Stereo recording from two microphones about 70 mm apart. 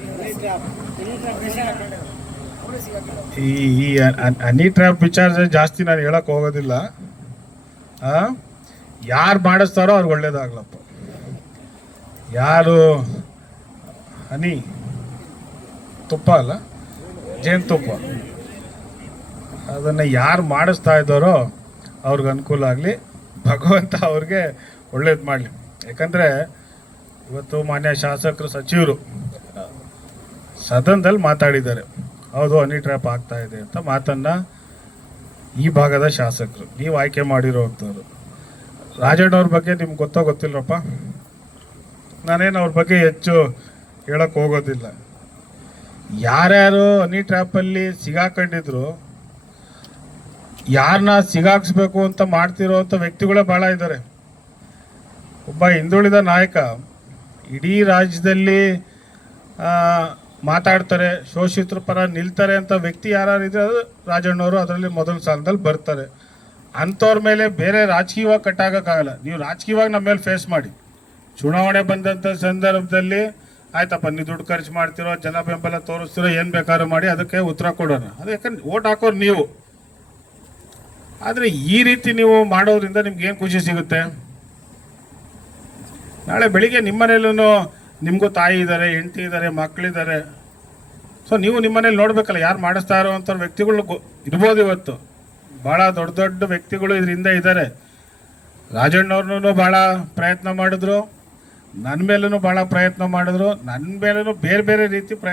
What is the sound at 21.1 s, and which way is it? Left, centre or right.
A man's voice, centre.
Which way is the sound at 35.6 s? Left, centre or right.
Centre.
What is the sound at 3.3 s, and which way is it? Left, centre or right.
Speech, centre.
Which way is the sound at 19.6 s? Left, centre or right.
Centre.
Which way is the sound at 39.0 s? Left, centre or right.
Centre.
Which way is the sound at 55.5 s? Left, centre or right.
Centre.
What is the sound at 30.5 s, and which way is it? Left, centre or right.
A man's voice, centre.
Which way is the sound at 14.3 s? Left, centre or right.
Centre.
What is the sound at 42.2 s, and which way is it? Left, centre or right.
Speech, centre.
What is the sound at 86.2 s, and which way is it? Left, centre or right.
A man's voice, centre.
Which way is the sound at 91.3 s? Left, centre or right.
Centre.